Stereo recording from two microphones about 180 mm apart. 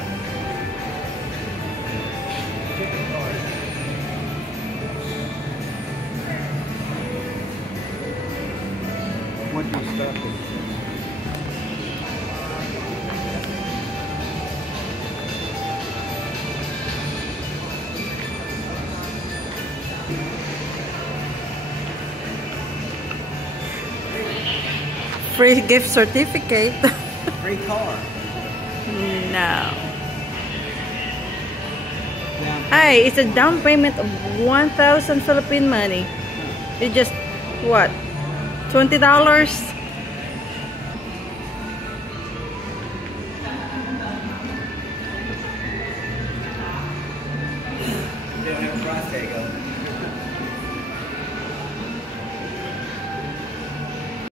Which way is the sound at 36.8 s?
5° left (ahead or behind).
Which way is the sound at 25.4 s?
20° right (ahead or behind).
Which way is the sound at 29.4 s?
Centre (ahead or behind).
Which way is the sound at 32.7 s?
Centre (ahead or behind).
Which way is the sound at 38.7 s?
10° left (ahead or behind).